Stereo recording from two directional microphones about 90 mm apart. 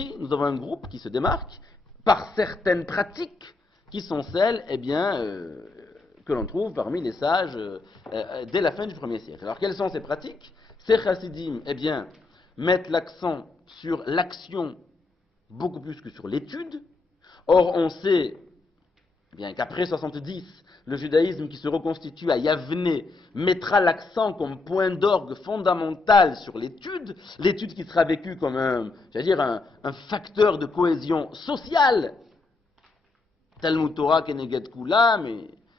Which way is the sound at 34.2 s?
55° left (ahead or behind).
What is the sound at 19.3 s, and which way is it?
A man's voice, 55° left (ahead or behind).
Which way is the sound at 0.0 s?
50° left (ahead or behind).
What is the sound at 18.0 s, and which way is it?
A man's voice, 55° left (ahead or behind).